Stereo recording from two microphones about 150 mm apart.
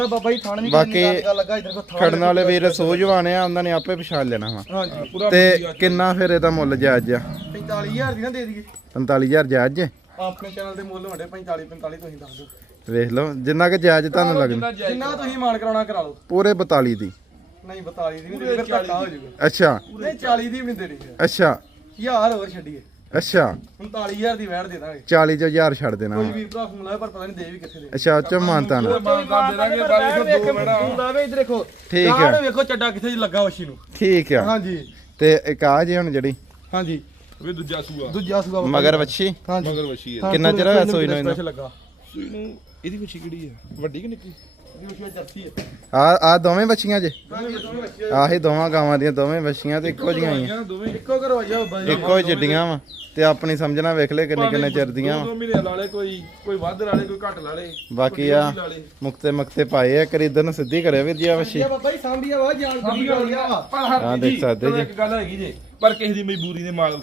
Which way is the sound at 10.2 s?
5° left (ahead or behind).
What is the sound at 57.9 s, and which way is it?
A man's voice, 20° right (ahead or behind).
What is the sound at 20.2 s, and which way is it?
A man's voice, 10° left (ahead or behind).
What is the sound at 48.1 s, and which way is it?
A man's voice, 20° right (ahead or behind).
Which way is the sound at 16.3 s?
25° right (ahead or behind).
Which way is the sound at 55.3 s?
35° right (ahead or behind).